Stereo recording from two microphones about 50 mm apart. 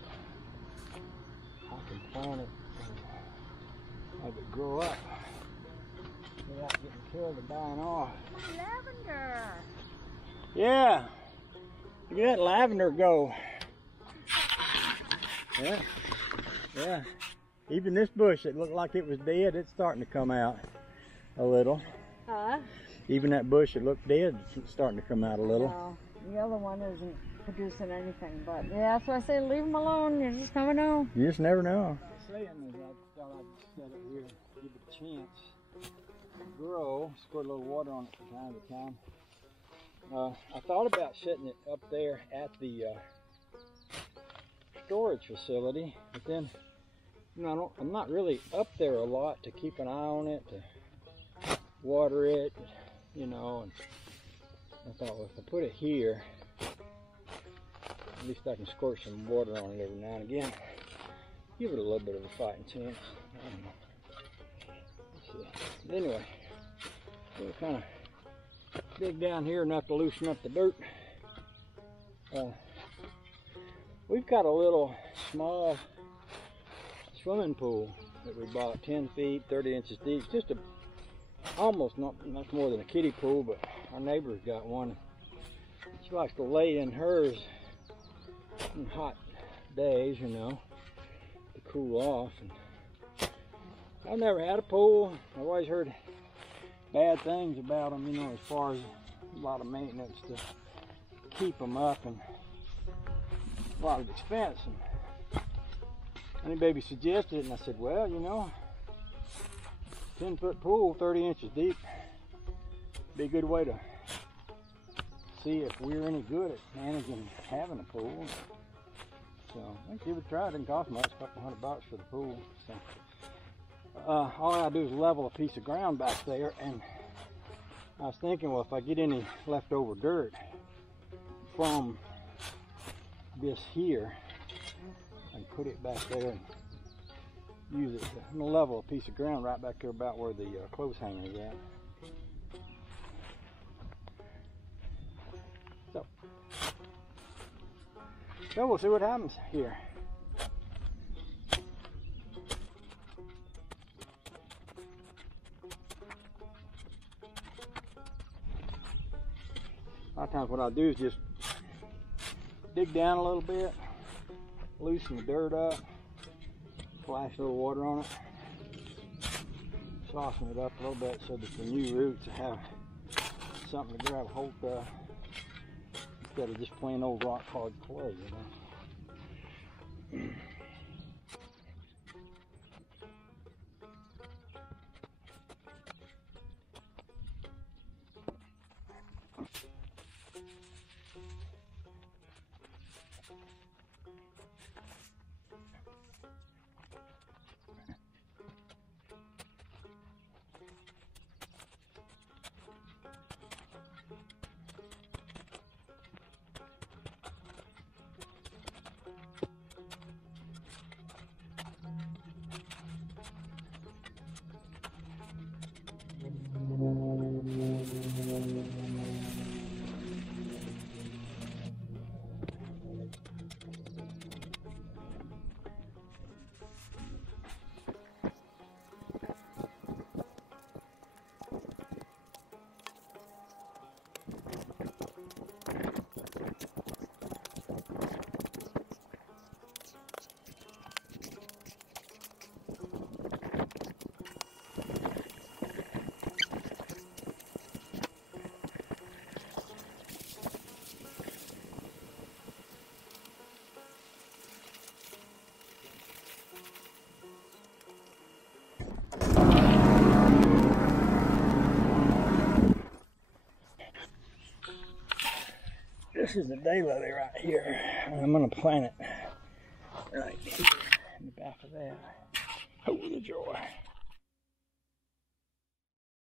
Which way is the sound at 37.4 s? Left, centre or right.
Centre.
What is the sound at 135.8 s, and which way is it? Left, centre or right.
Speech, centre.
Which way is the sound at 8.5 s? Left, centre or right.
Right.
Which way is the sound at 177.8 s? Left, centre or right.
Centre.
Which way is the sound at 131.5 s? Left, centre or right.
Centre.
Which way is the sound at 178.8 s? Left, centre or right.
Centre.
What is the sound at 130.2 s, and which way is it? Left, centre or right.
Music, centre.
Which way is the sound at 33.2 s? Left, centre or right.
Centre.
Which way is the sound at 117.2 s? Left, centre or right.
Left.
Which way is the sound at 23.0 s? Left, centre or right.
Left.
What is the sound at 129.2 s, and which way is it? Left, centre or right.
Speech, centre.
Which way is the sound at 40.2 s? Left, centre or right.
Centre.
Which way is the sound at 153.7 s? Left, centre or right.
Centre.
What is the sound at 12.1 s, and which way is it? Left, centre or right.
Speech, centre.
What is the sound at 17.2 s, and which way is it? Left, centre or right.
Music, centre.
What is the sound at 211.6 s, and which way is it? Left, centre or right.
Music, centre.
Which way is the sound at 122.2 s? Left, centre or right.
Centre.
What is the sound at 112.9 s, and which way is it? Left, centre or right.
Music, centre.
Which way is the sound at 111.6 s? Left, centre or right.
Centre.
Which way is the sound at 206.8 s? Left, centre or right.
Centre.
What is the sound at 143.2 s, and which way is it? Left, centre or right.
Music, left.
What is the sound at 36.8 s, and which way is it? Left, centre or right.
Speech, centre.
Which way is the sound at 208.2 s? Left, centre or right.
Centre.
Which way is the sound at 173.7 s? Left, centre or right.
Centre.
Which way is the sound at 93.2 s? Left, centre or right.
Centre.